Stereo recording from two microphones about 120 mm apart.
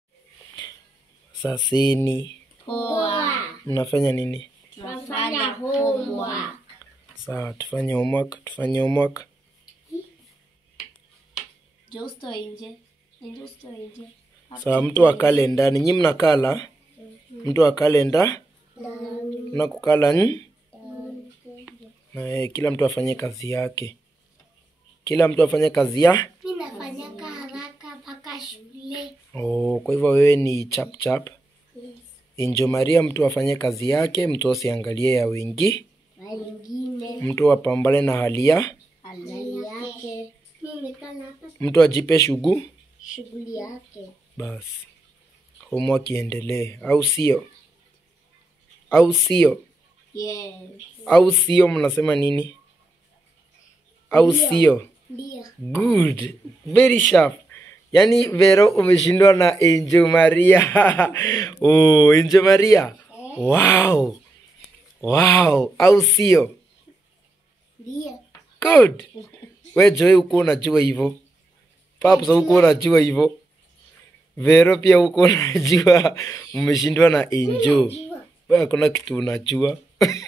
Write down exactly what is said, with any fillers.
Saseni. Poa. Mnafanya nini? Tunafanya homework. Sawa, tufanye homework, tufanye homework. Justo nje. Justo nje. Sawa, mtu wa kalenda, nyinyi mnakala? Mtu wa kalenda? Mnakukala ni? Na eh, kila mtu afanye kazi yake. Kila mtu afanye kazi ya? Mimi nafanya haraka mpaka shule. Oh, kwa hivyo wewe ni chap chap. Yes. Injo Maria mtu afanye kazi yake, mtu asiangalie ya wengi. Wengine. Mtu apambane na hali ya hali yake. Mimi kana hapa. Mtu ajipe shughuli shughuli yake. Basi. Homework iendelee, au sio? Au sio? Yes. Au sio mnasema nini? Au sio? Ndio. Good. Very sharp. Yani Vero umeshindwa na Angel Maria. Oh, Angel Maria. Wow. Wow. Au sio? Ndio. Good. Wewe Joy uko unajua hivyo. Papa uko unajua hivyo. Vero pia uko unajua umeshindwa na Angel. Wewe kuna kitu unajua.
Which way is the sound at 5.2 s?
25° left (ahead or behind).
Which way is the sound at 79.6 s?
30° left (ahead or behind).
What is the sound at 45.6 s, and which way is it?
A man's voice, 15° left (ahead or behind).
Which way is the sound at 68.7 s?
15° left (ahead or behind).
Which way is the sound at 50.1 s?
30° left (ahead or behind).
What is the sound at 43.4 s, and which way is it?
A man's voice, 30° left (ahead or behind).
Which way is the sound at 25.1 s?
20° left (ahead or behind).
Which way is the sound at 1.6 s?
35° left (ahead or behind).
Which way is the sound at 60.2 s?
15° left (ahead or behind).